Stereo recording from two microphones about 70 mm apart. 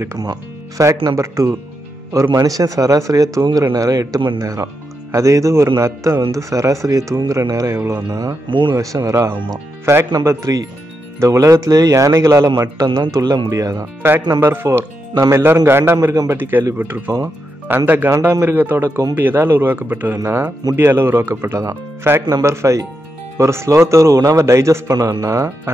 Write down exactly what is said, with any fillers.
இருக்குமா. Fact number two, ஒரு மனுஷன் சராசரியாக தூங்குகிற நேரம் எட்டு மணி நேரம். அதே இது ஒரு நத்தை வந்து சராசரியாக தூங்குகிற நேரம் எவ்வளோன்னா மூணு வருஷம் வரை ஆகுமா. ஃபேக்ட் நம்பர் த்ரீ, இந்த உலகத்திலேயே யானைகளால் மட்டும்தான் துள்ள முடியாதான். ஃபேக்ட் நம்பர் ஃபோர், நம்ம எல்லாரும் காண்டாமிருகம் பற்றி கேள்விப்பட்டிருப்போம். அந்த காண்டாமிருகத்தோட கொம்பு எதால் உருவாக்கப்பட்டதுன்னா முடியால் உருவாக்கப்பட்டதான். ஃபேக்ட் நம்பர் ஃபைவ், ஒரு ஸ்லோத் ஒரு உணவை டைஜஸ்ட் பண்ணோன்னா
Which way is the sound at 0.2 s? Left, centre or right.
Right.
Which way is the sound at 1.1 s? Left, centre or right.
Right.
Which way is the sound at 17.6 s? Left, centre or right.
Right.